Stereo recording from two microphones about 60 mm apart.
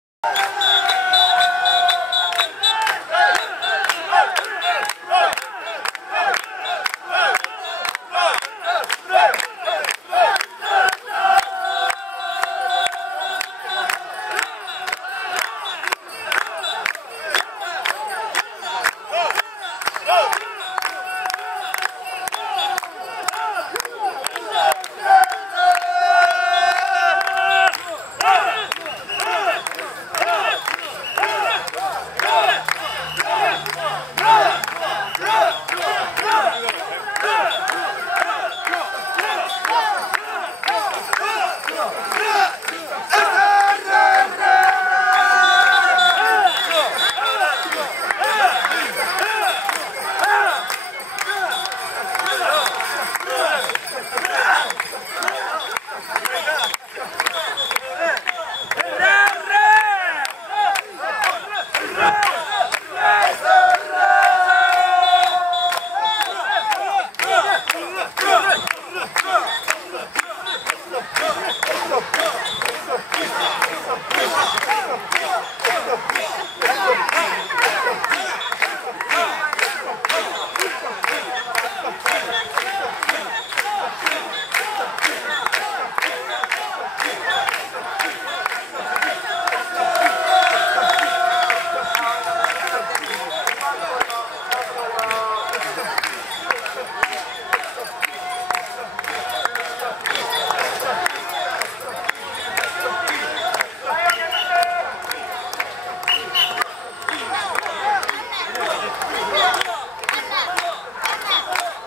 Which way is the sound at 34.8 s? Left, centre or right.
Centre.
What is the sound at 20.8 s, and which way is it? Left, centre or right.
Crowd, right.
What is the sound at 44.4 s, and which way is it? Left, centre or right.
Battle cry, centre.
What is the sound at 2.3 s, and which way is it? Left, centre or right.
Crowd, left.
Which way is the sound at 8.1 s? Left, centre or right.
Right.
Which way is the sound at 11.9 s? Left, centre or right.
Right.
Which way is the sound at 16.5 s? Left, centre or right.
Right.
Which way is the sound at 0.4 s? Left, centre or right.
Left.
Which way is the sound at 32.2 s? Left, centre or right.
Left.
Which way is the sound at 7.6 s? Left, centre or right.
Right.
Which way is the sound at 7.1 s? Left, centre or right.
Right.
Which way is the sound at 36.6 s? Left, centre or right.
Right.